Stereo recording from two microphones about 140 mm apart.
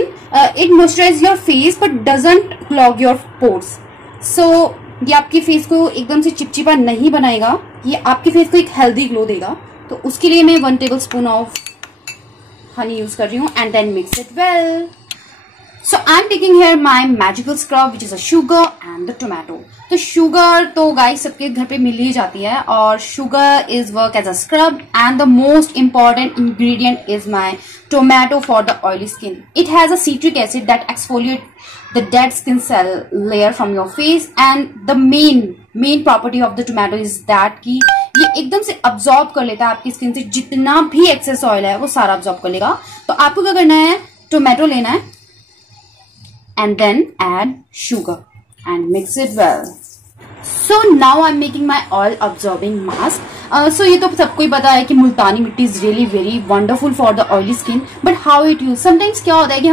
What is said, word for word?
uh, it moisturizes your face but doesn't clog your pores. So ये आपके face को एकदम से चिपचिपा नहीं बनाएगा, ये आपके फेस को एक हेल्दी ग्लो देगा. तो उसके लिए मैं one table spoon of honey use कर रही हूँ and then mix it well. So I'm taking here my magical scrub which is a sugar and the tomato. तो sugar तो guys सबके घर पे मिल ही जाती है और sugar is work as a scrub and the most important ingredient is my tomato for the oily skin. It has a citric acid that exfoliates the dead skin cell layer from your face and the main main property of the tomato is that कि ये एकदम से absorb कर लेता है आपकी skin से जितना भी excess oil है वो सारा absorb कर लेगा. तो आपको क्या करना है, टोमेटो लेना है and then add sugar and mix it well. So now I'm making my oil absorbing mask. Uh, so ये तो सबको ही पता है कि मुल्तानी मिट्टी is really very wonderful for the oily skin, but how it use? Sometimes क्या होता है कि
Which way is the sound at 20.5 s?
15° left (ahead or behind).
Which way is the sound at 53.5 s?
15° left (ahead or behind).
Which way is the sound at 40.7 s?
15° left (ahead or behind).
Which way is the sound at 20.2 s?
10° left (ahead or behind).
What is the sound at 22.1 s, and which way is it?
Speech, 20° left (ahead or behind).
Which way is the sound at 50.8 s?
5° left (ahead or behind).